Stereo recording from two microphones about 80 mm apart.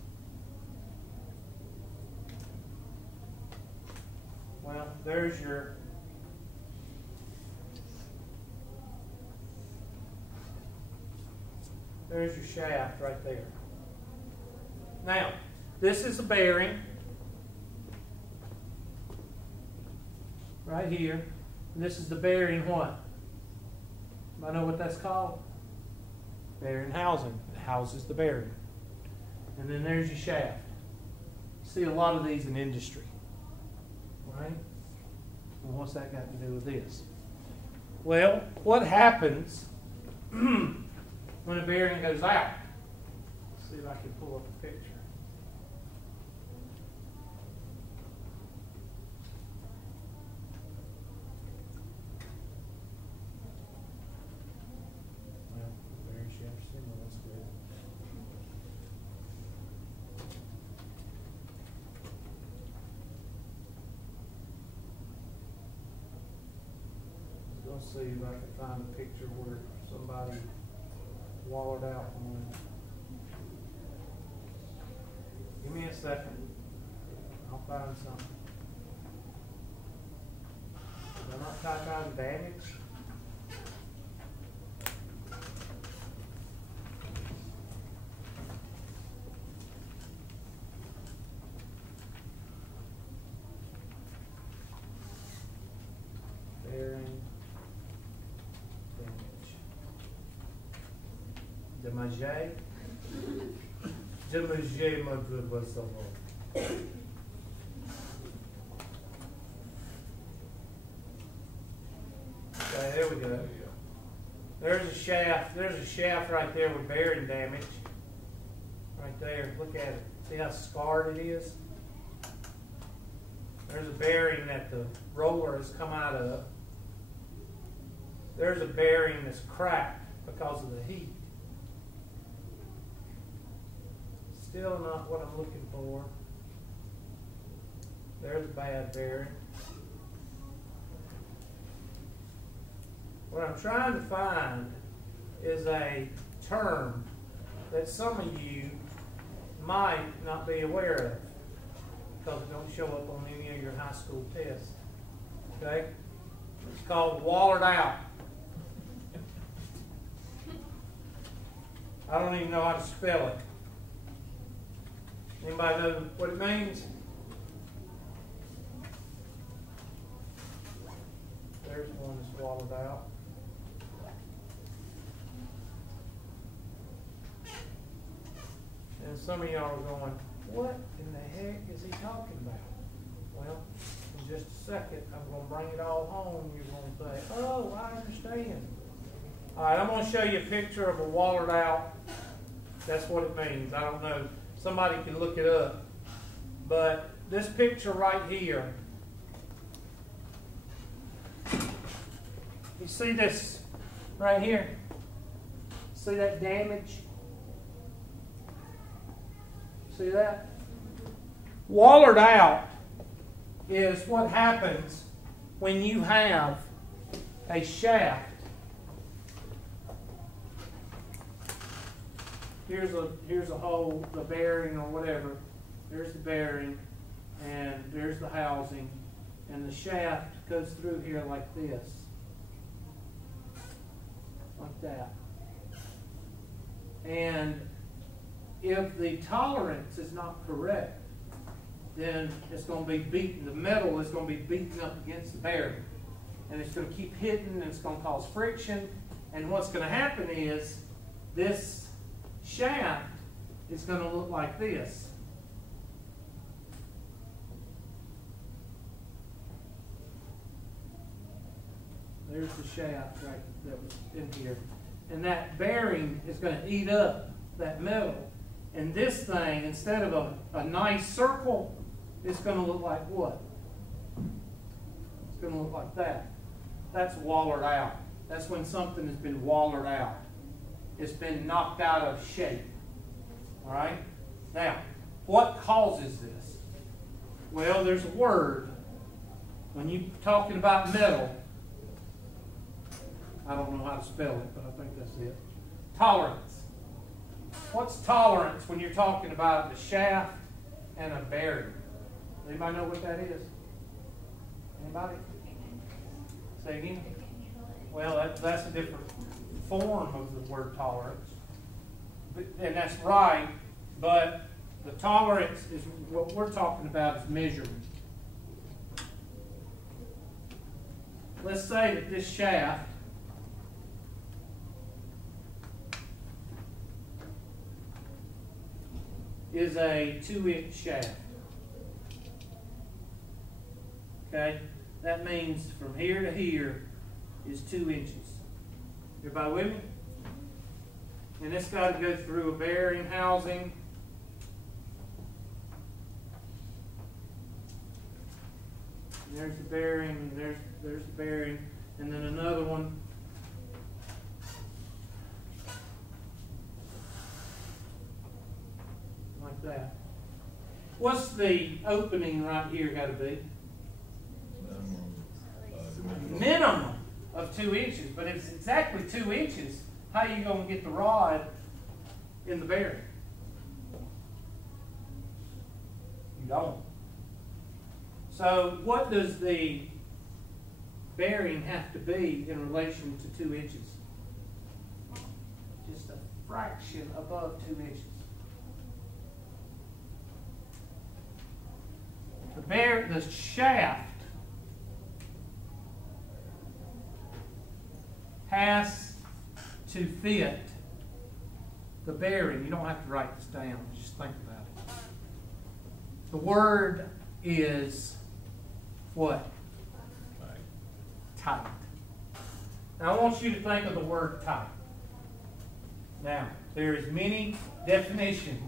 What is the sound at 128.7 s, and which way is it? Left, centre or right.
A man's voice, left.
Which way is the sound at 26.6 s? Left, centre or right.
Centre.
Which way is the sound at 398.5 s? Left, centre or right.
Centre.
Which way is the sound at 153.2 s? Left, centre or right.
Left.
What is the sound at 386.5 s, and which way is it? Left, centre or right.
A man's voice, right.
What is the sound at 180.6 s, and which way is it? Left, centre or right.
Speech, left.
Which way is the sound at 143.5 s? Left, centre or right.
Left.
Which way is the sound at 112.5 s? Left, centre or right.
Centre.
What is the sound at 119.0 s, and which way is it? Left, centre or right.
A man's voice, left.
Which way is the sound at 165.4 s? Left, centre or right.
Left.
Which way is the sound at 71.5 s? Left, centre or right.
Left.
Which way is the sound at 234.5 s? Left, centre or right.
Centre.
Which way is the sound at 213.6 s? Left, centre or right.
Left.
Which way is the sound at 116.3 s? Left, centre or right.
Left.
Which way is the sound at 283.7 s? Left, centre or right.
Centre.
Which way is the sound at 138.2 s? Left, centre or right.
Left.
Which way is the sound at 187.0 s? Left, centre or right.
Left.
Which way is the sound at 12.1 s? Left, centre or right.
Left.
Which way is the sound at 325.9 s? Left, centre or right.
Centre.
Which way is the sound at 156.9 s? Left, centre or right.
Left.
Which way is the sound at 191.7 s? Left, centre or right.
Centre.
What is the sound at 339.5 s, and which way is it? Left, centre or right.
Speech, right.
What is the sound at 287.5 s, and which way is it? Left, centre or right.
A man's voice, centre.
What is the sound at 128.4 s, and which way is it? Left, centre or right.
A man's voice, left.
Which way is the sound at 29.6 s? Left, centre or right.
Centre.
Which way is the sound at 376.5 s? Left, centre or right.
Right.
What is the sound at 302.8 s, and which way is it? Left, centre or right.
A man's voice, centre.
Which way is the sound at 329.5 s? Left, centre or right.
Centre.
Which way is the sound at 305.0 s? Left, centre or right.
Right.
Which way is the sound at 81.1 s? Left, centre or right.
Centre.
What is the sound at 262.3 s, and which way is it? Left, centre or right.
A man's voice, centre.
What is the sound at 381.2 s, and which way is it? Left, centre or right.
A man's voice, centre.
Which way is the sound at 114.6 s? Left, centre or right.
Left.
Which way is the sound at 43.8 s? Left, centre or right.
Left.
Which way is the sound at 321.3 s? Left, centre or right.
Centre.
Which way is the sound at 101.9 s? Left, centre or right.
Left.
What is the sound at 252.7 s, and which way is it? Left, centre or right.
Speech, centre.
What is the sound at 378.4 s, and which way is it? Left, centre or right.
A man's voice, centre.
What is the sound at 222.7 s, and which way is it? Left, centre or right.
A man's voice, centre.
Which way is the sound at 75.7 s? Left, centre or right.
Left.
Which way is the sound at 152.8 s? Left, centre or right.
Centre.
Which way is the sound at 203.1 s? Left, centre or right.
Left.